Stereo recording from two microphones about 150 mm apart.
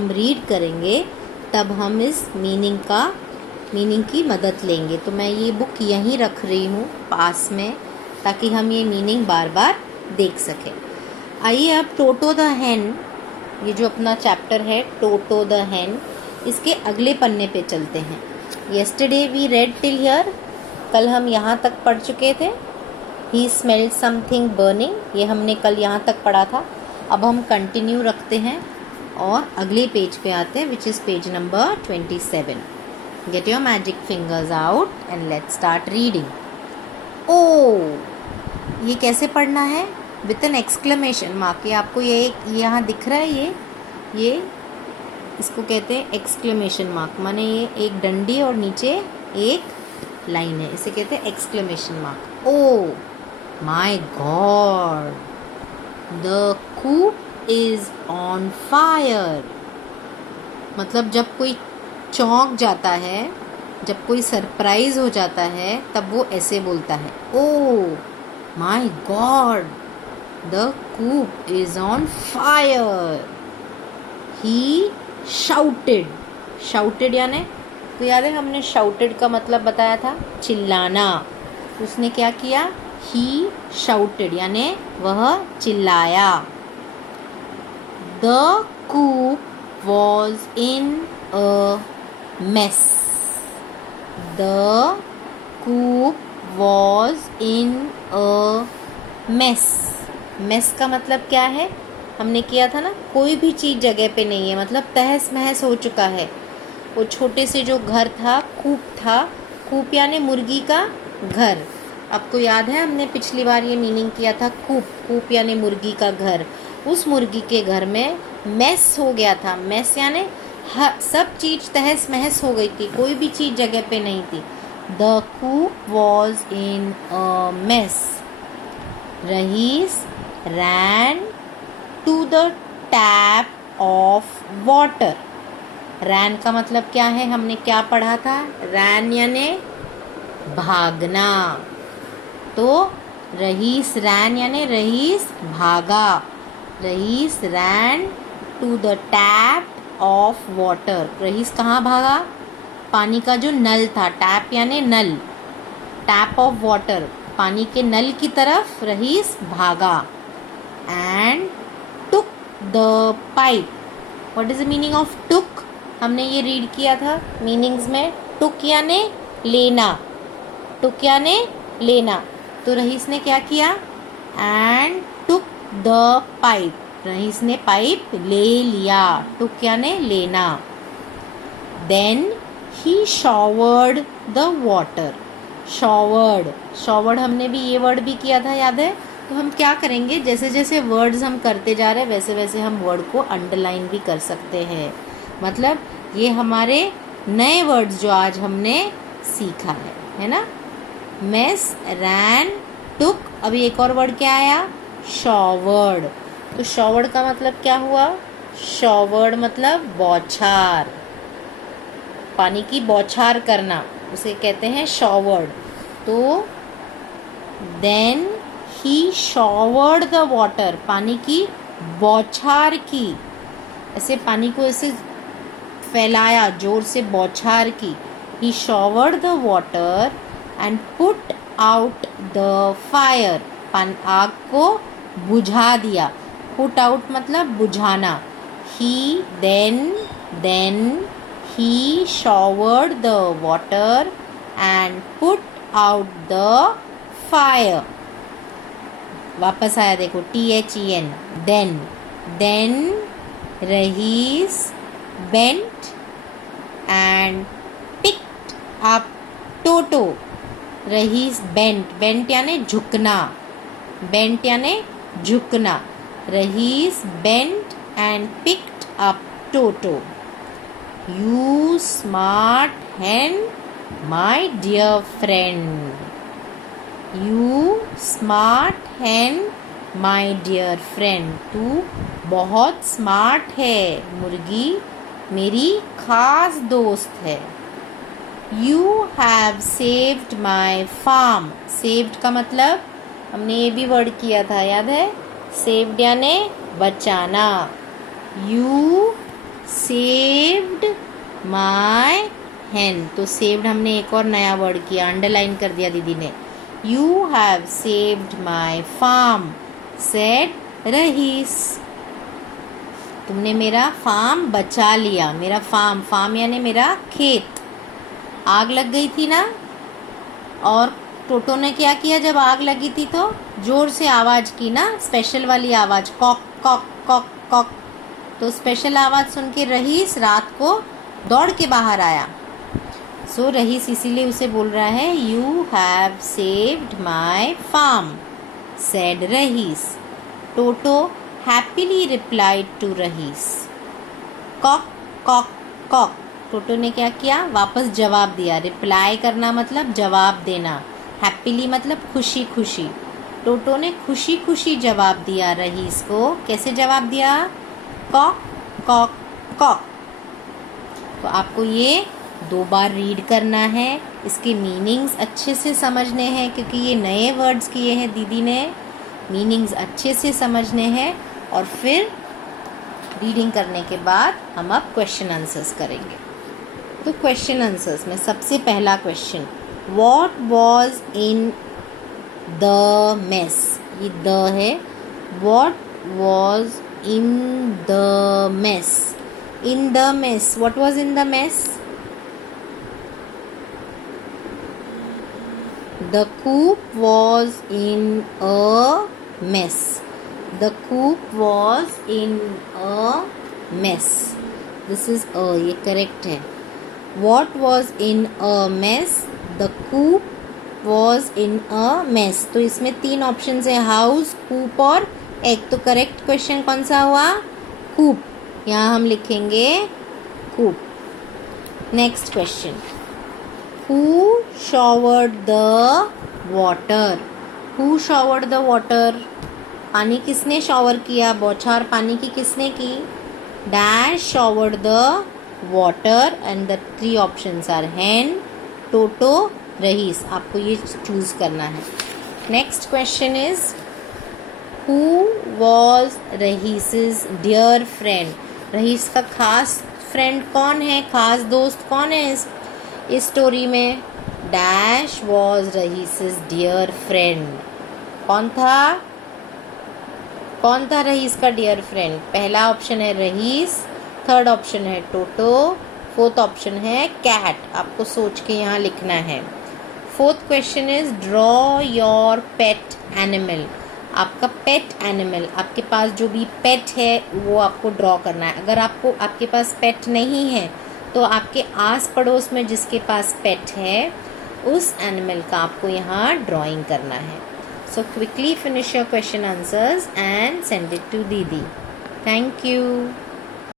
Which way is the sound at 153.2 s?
35° left (ahead or behind).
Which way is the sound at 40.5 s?
15° left (ahead or behind).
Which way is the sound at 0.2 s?
30° left (ahead or behind).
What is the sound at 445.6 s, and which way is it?
A woman's voice, 35° left (ahead or behind).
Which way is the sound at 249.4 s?
35° left (ahead or behind).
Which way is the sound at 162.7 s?
35° left (ahead or behind).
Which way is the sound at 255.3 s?
40° left (ahead or behind).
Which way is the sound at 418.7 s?
30° left (ahead or behind).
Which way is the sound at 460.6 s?
35° left (ahead or behind).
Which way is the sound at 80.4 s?
30° left (ahead or behind).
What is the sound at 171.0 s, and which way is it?
Speech, 35° left (ahead or behind).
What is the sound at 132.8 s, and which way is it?
A woman's voice, 35° left (ahead or behind).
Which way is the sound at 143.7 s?
35° left (ahead or behind).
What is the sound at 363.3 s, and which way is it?
A woman's voice, 40° left (ahead or behind).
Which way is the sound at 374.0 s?
35° left (ahead or behind).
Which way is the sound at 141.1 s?
35° left (ahead or behind).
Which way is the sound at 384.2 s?
30° left (ahead or behind).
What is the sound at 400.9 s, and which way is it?
Speech, 30° left (ahead or behind).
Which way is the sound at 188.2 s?
35° left (ahead or behind).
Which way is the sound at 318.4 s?
40° left (ahead or behind).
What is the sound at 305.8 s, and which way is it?
A woman's voice, 35° left (ahead or behind).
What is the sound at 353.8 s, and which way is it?
A woman's voice, 35° left (ahead or behind).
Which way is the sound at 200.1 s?
30° left (ahead or behind).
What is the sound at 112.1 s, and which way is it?
A woman's voice, 35° left (ahead or behind).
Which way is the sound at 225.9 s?
35° left (ahead or behind).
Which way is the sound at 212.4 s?
45° left (ahead or behind).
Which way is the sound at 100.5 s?
35° left (ahead or behind).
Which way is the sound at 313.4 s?
40° left (ahead or behind).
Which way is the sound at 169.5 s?
35° left (ahead or behind).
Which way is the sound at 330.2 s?
35° left (ahead or behind).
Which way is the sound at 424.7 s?
30° left (ahead or behind).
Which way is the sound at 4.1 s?
30° left (ahead or behind).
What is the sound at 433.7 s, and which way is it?
A woman's voice, 35° left (ahead or behind).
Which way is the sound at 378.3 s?
30° left (ahead or behind).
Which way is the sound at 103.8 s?
35° left (ahead or behind).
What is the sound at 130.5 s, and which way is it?
A woman's voice, 40° left (ahead or behind).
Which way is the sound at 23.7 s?
30° left (ahead or behind).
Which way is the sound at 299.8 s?
40° left (ahead or behind).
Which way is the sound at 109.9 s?
40° left (ahead or behind).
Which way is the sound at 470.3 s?
40° left (ahead or behind).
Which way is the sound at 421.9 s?
35° left (ahead or behind).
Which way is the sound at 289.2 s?
40° left (ahead or behind).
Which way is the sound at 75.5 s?
25° left (ahead or behind).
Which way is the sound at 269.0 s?
35° left (ahead or behind).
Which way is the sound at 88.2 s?
30° left (ahead or behind).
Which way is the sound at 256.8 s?
40° left (ahead or behind).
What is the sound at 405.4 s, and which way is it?
Speech, 30° left (ahead or behind).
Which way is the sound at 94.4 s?
35° left (ahead or behind).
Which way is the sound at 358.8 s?
35° left (ahead or behind).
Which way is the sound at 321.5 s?
40° left (ahead or behind).